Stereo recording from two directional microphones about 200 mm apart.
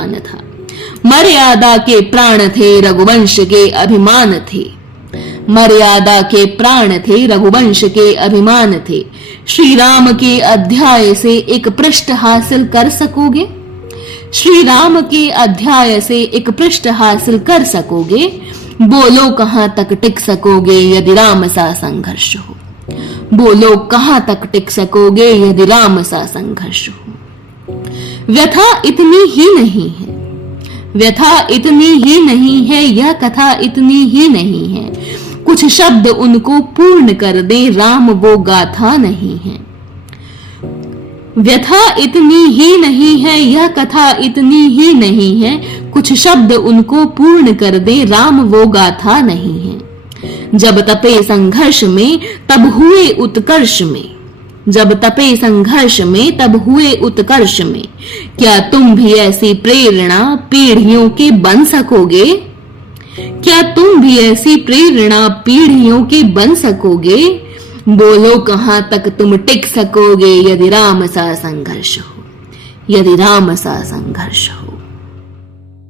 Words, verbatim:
था। मर्यादा के प्राण थे, रघुवंश के अभिमान थे। मर्यादा के प्राण थे, रघुवंश के अभिमान थे। श्री राम के अध्याय से एक पृष्ठ हासिल कर सकोगे? श्री राम के अध्याय से एक पृष्ठ हासिल कर सकोगे? बोलो कहां तक टिक सकोगे यदि राम सा संघर्ष हो? बोलो कहां तक टिक सकोगे यदि राम सा संघर्ष हो? व्यथा इतनी ही नहीं है, व्यथा इतनी ही नहीं है, यह कथा इतनी ही नहीं है। कुछ शब्द उनको पूर्ण कर दे, राम वो गाथा नहीं है। व्यथा इतनी ही नहीं है, यह कथा इतनी ही नहीं है। कुछ शब्द उनको पूर्ण कर दे, राम वो गाथा नहीं है। जब तपे संघर्ष में तब हुए उत्कर्ष में, जब तपे संघर्ष में तब हुए उत्कर्ष में। क्या तुम भी ऐसी प्रेरणा पीढ़ियों के बन सकोगे? क्या तुम भी ऐसी प्रेरणा पीढ़ियों के बन सकोगे? बोलो कहां तक तुम टिक सकोगे यदि राम सा संघर्ष हो? यदि राम सा संघर्ष हो।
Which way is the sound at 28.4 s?
25° right (ahead or behind).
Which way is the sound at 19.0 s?
20° right (ahead or behind).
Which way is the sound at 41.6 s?
25° right (ahead or behind).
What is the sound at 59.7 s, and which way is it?
A woman's voice, 25° right (ahead or behind).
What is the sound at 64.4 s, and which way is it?
A woman's voice, 25° right (ahead or behind).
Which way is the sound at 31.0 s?
25° right (ahead or behind).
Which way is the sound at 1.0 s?
30° right (ahead or behind).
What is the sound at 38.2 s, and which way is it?
A woman's voice, 25° right (ahead or behind).